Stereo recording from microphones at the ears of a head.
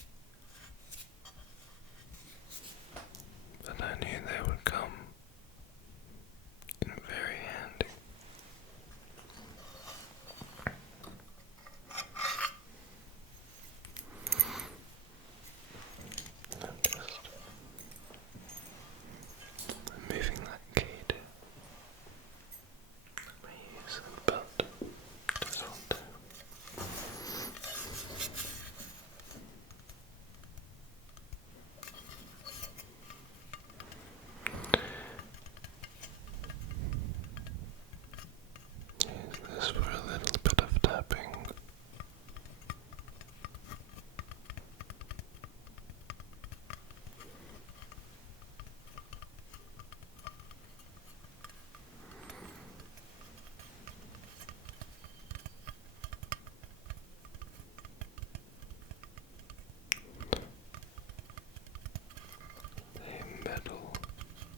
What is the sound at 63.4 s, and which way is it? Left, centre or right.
Whispering, left.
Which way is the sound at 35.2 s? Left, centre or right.
Left.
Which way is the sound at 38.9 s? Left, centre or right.
Right.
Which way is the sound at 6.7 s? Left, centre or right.
Left.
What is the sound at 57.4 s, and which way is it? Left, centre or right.
Tick-tock, right.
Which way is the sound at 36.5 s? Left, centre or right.
Right.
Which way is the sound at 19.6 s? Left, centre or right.
Right.